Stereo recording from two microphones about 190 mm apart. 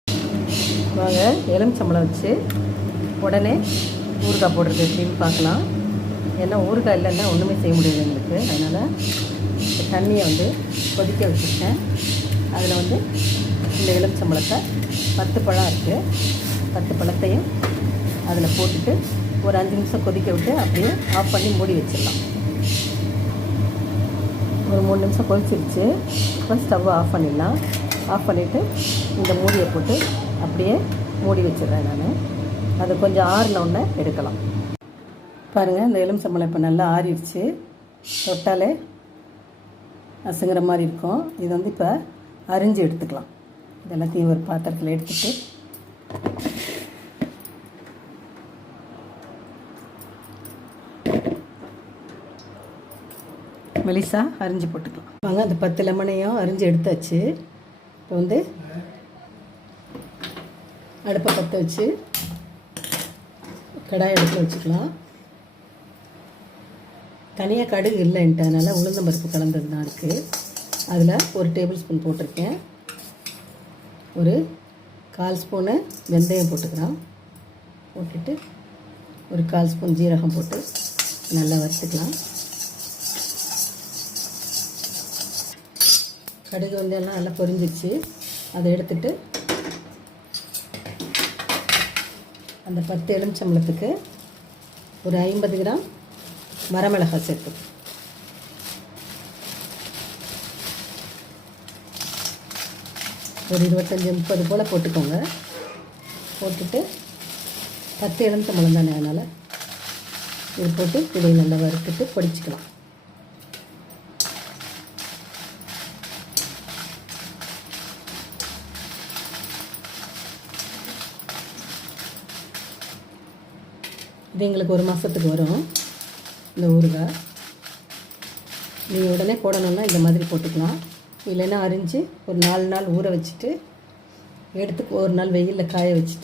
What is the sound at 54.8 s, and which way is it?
A woman's voice, 15° right (ahead or behind).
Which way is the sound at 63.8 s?
25° right (ahead or behind).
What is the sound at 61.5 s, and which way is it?
Speech, 20° right (ahead or behind).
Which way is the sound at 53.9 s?
Centre (ahead or behind).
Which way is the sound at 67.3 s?
15° right (ahead or behind).